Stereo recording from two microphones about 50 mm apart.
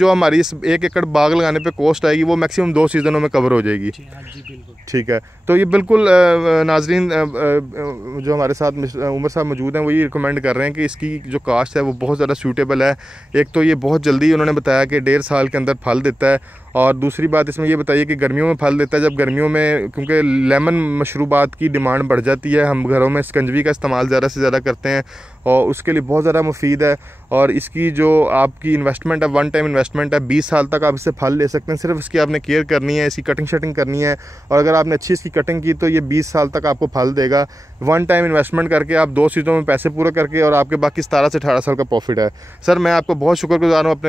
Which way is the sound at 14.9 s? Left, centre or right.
Right.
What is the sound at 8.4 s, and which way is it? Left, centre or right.
Speech, right.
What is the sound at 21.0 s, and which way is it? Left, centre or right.
Speech, right.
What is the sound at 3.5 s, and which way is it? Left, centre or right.
Speech, right.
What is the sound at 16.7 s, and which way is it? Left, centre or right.
Speech, right.